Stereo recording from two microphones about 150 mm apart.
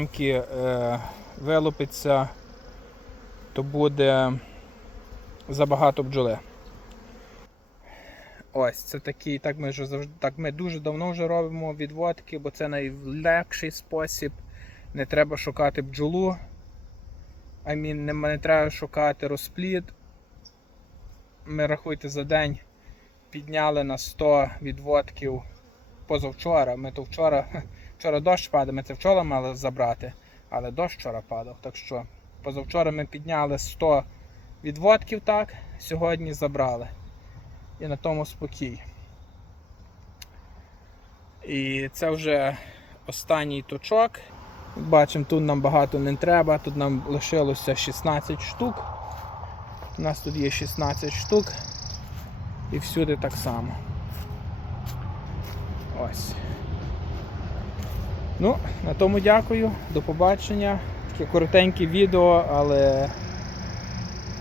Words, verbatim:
е, вилупиться, то буде забагато бджоли. Ось, це такий, так ми, вже завжди, так ми дуже давно вже робимо відводки, бо це найлегший спосіб. Не треба шукати бджолу, I mean, не, не треба шукати розплід. Ми, рахуйте, за день підняли на сто відводків позавчора. Ми то вчора, вчора дощ падав, ми це вчора мали забрати, але дощ вчора падав. Так що позавчора ми підняли сто відводків, так, сьогодні забрали. І на тому спокій. І це вже останній точок. Бачимо, тут нам багато не треба, тут нам лишилося шістнадцять штук. У нас тут є шістнадцять штук. І всюди так само. Ось. Ну, на тому дякую, до побачення. Таке коротеньке відео, але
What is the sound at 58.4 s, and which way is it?
Speech, 20° left (ahead or behind).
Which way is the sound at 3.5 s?
5° left (ahead or behind).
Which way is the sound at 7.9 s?
10° left (ahead or behind).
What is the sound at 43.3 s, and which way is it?
Speech, centre (ahead or behind).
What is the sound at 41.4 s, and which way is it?
Speech, 5° left (ahead or behind).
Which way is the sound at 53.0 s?
15° left (ahead or behind).